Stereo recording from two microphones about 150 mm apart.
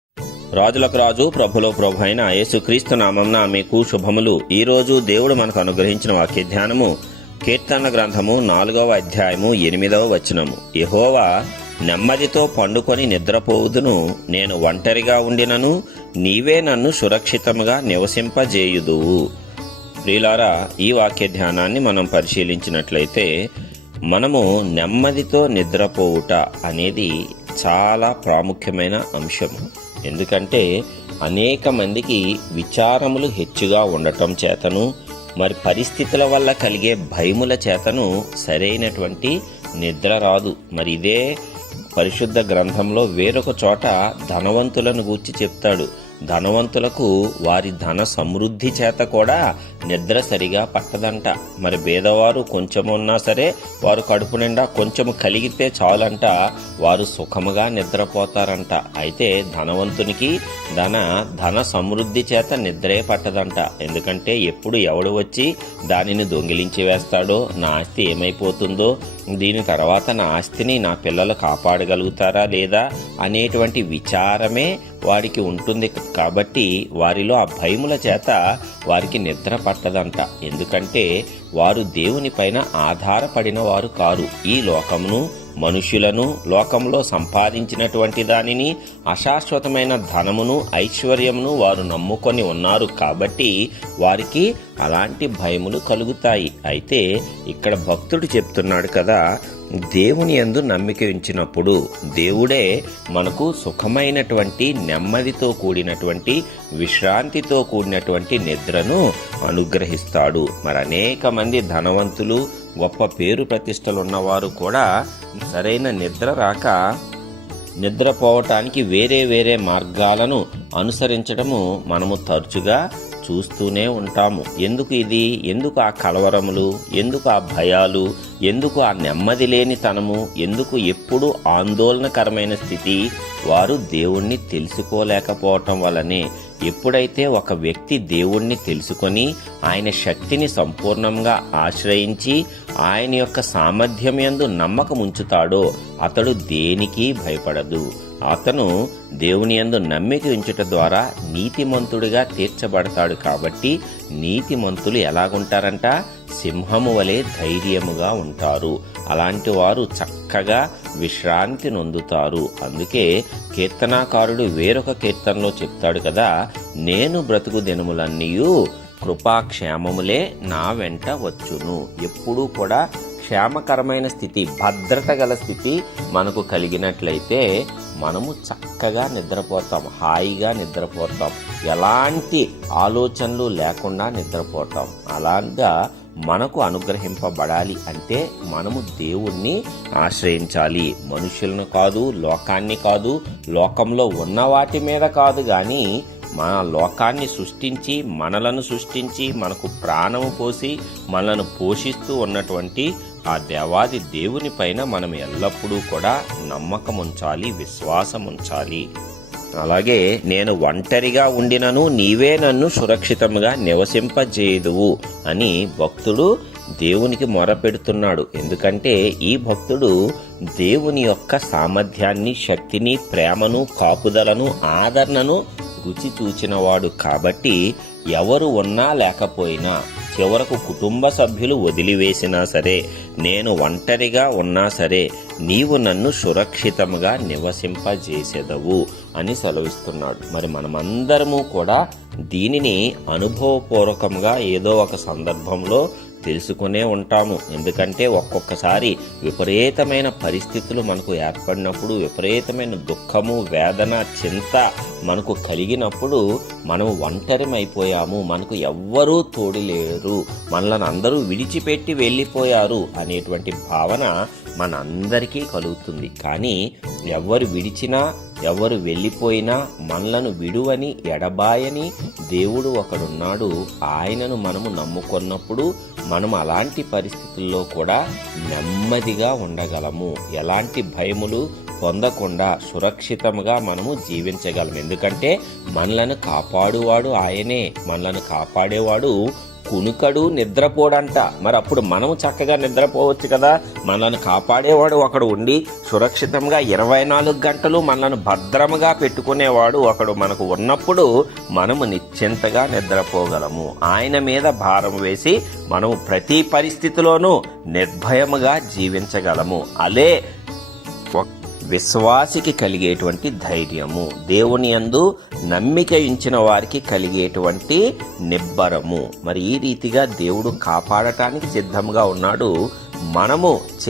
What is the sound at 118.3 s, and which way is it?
Speech, 55° left (ahead or behind).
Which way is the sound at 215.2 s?
55° left (ahead or behind).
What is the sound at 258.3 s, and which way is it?
Speech, 30° left (ahead or behind).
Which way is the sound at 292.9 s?
25° left (ahead or behind).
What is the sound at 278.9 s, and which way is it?
Speech, 40° left (ahead or behind).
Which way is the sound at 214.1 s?
70° left (ahead or behind).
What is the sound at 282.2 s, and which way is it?
Speech, 60° left (ahead or behind).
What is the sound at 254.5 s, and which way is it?
Speech, 55° left (ahead or behind).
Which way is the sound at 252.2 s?
45° left (ahead or behind).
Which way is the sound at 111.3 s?
50° left (ahead or behind).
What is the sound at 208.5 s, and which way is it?
Speech, 5° right (ahead or behind).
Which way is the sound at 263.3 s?
55° left (ahead or behind).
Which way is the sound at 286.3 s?
60° left (ahead or behind).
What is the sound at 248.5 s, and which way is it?
Speech, 50° left (ahead or behind).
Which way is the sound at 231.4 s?
55° left (ahead or behind).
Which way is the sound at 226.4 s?
50° left (ahead or behind).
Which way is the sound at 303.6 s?
30° left (ahead or behind).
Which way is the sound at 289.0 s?
40° left (ahead or behind).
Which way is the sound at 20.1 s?
60° left (ahead or behind).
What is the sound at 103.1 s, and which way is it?
Speech, 45° left (ahead or behind).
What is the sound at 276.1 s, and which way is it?
Speech, 45° left (ahead or behind).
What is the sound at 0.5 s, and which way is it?
Speech, 65° left (ahead or behind).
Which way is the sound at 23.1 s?
65° left (ahead or behind).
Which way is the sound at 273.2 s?
40° left (ahead or behind).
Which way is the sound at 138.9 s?
65° left (ahead or behind).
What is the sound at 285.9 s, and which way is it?
Speech, 40° left (ahead or behind).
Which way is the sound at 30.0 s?
55° left (ahead or behind).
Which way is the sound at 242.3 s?
50° left (ahead or behind).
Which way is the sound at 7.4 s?
75° left (ahead or behind).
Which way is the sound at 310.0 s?
35° left (ahead or behind).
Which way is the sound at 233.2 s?
60° left (ahead or behind).